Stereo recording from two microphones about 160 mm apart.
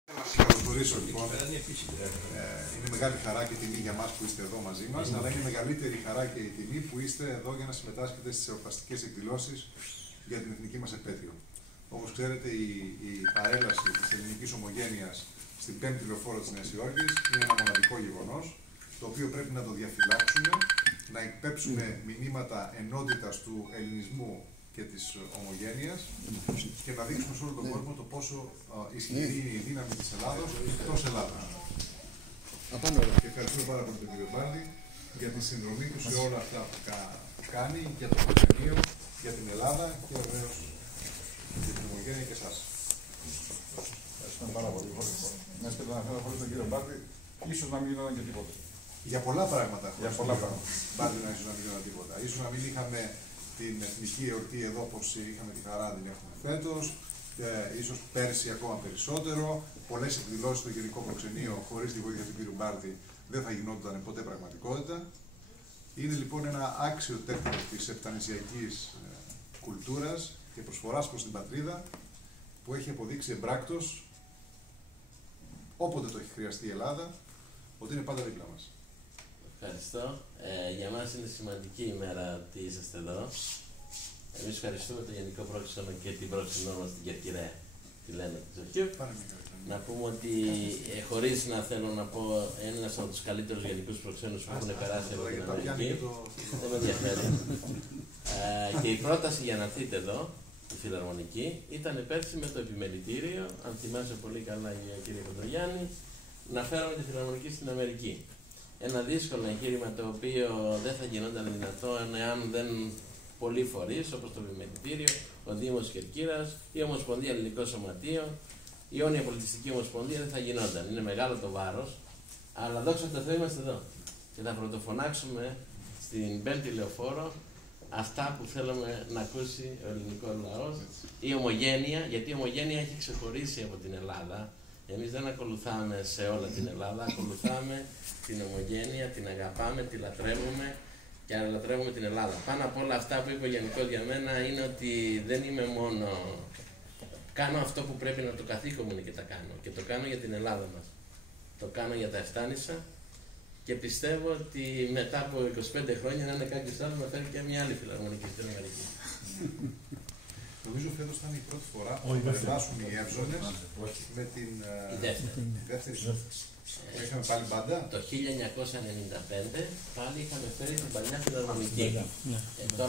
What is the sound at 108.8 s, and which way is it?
A man's voice, 15° right (ahead or behind).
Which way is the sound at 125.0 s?
15° right (ahead or behind).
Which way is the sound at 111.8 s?
10° right (ahead or behind).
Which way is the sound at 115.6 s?
10° right (ahead or behind).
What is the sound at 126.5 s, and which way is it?
Speech, 5° right (ahead or behind).